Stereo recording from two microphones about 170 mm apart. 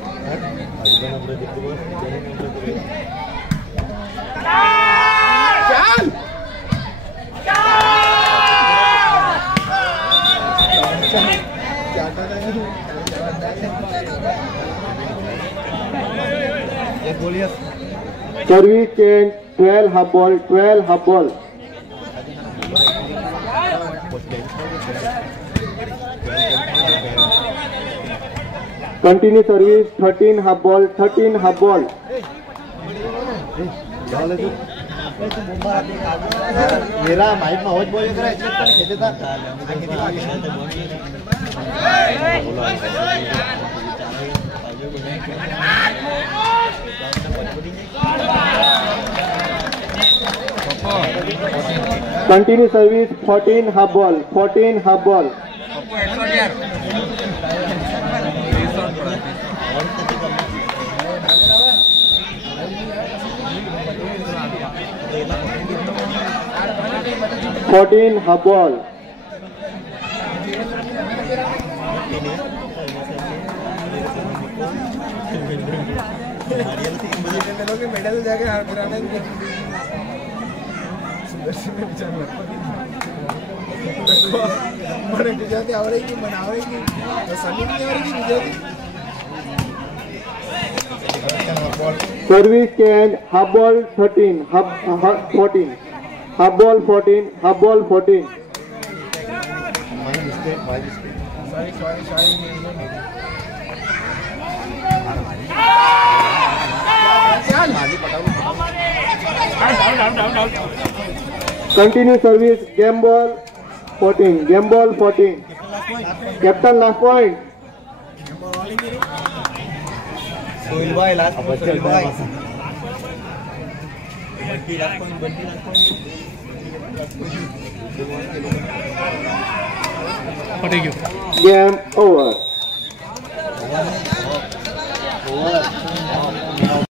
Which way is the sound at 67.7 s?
30° right (ahead or behind).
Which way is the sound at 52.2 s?
35° right (ahead or behind).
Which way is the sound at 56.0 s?
10° right (ahead or behind).